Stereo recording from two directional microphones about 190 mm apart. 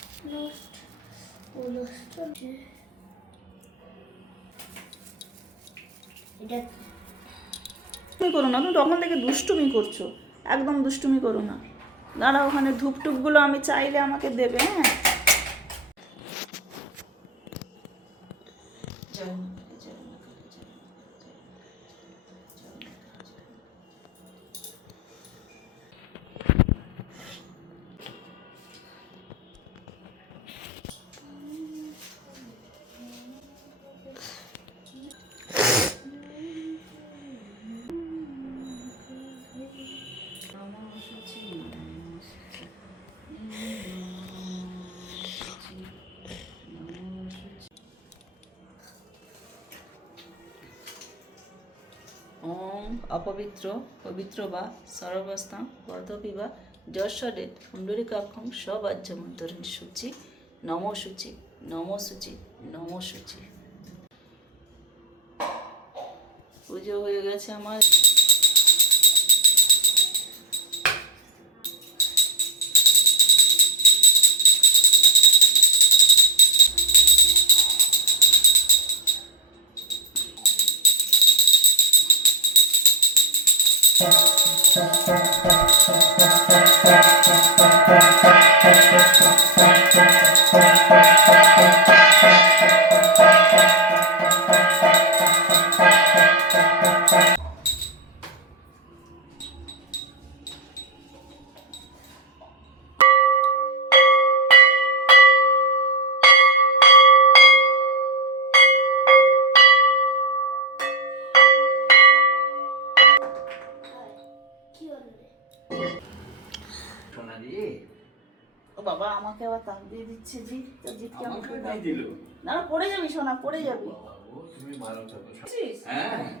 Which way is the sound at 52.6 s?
5° right (ahead or behind).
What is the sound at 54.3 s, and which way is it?
Speech, centre (ahead or behind).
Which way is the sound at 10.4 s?
15° right (ahead or behind).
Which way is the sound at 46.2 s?
Centre (ahead or behind).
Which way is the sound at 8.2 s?
Centre (ahead or behind).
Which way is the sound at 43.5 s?
10° right (ahead or behind).